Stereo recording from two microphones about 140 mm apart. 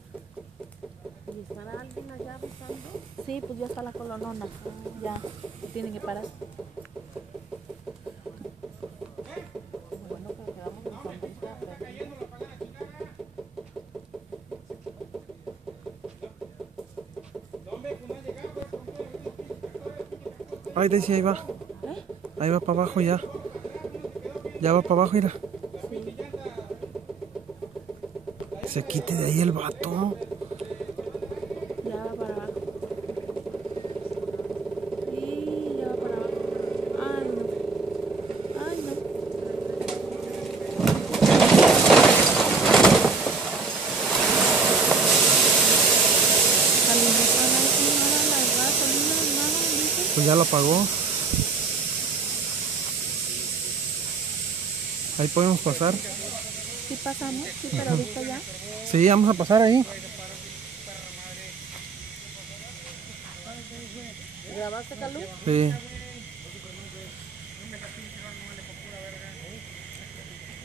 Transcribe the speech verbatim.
¿Y estará alguien allá buscando? Sí, pues ya está la colonona. Ah. Ya, tienen que parar. Bueno, pues quedamos en sonrisa. Ay, Daisy, ahí va. ¿Eh? Ahí va para abajo ya. Ya va para abajo, mira. Sí. Se quite de ahí el vato. Ya va para abajo. Y ya va para abajo. Ay, no. Ay, no. Pues ya lo apagó. Ahí podemos pasar. Sí pasamos, sí, pero ahorita ya. Sí, vamos a pasar ahí. ¿Grabaste, Calú? Sí.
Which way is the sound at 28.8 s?
45° right (ahead or behind).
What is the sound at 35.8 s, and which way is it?
Vehicle, centre (ahead or behind).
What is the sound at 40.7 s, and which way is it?
Pigeon, centre (ahead or behind).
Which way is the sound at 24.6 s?
50° right (ahead or behind).